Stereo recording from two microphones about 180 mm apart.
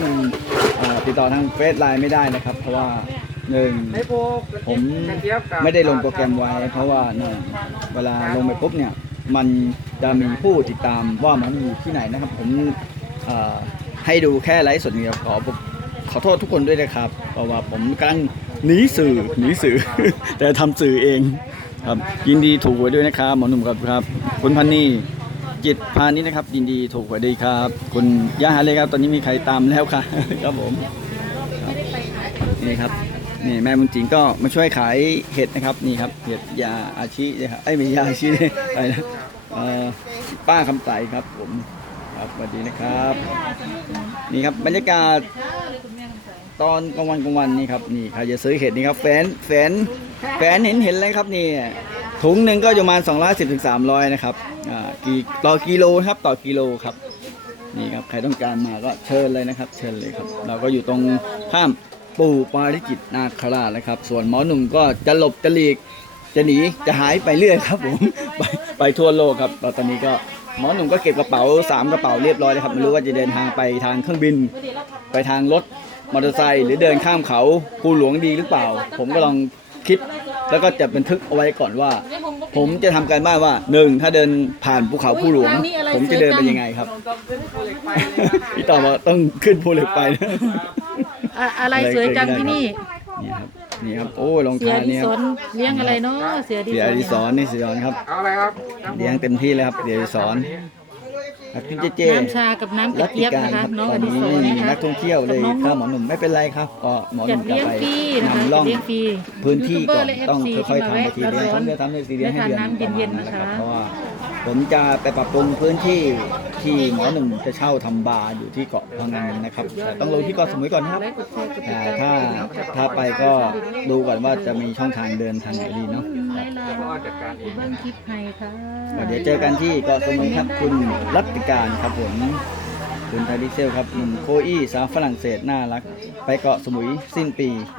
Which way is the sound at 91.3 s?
Centre (ahead or behind).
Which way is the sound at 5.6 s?
60° left (ahead or behind).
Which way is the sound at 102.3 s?
35° right (ahead or behind).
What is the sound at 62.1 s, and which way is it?
Speech, 45° left (ahead or behind).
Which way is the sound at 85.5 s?
30° right (ahead or behind).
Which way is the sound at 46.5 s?
50° left (ahead or behind).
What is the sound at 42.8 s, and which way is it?
Speech, 45° left (ahead or behind).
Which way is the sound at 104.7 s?
50° left (ahead or behind).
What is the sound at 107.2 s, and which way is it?
A woman's voice, 40° right (ahead or behind).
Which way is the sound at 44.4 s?
40° left (ahead or behind).